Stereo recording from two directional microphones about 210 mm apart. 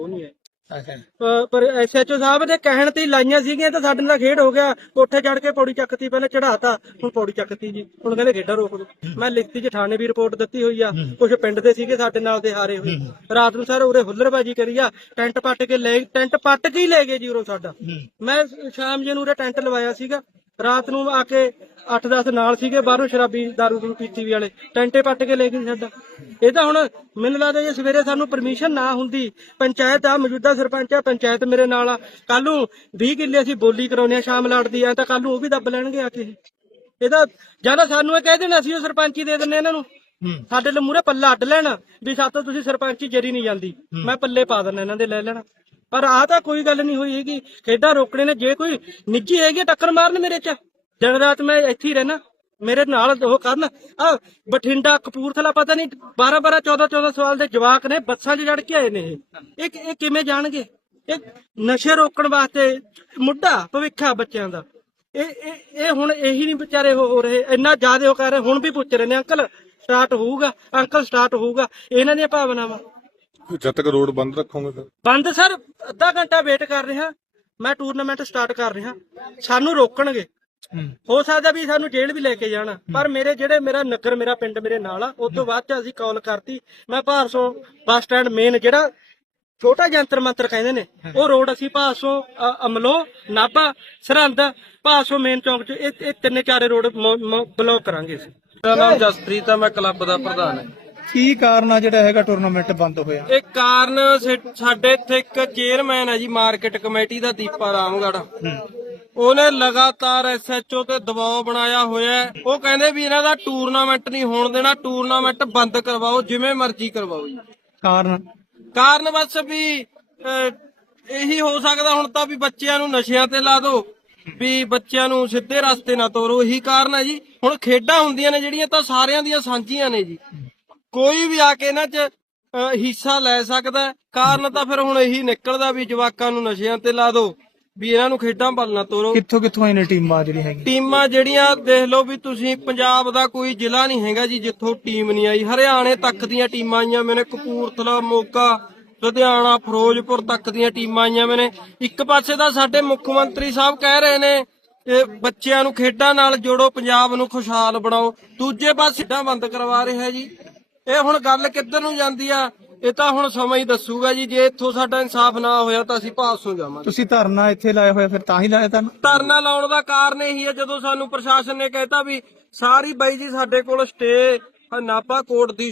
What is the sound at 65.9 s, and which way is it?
A man's voice, 5° left (ahead or behind).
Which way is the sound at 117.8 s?
45° left (ahead or behind).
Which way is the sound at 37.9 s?
5° left (ahead or behind).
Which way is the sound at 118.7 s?
5° left (ahead or behind).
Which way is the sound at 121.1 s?
5° left (ahead or behind).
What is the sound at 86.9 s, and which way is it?
A man's voice, 5° left (ahead or behind).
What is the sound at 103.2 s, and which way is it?
Speech, 5° left (ahead or behind).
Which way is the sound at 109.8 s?
5° left (ahead or behind).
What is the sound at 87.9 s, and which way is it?
Speech, 5° left (ahead or behind).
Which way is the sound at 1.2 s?
5° left (ahead or behind).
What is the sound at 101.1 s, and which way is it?
A man's voice, 55° left (ahead or behind).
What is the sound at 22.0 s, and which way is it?
A man's voice, 10° left (ahead or behind).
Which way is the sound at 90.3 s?
Centre (ahead or behind).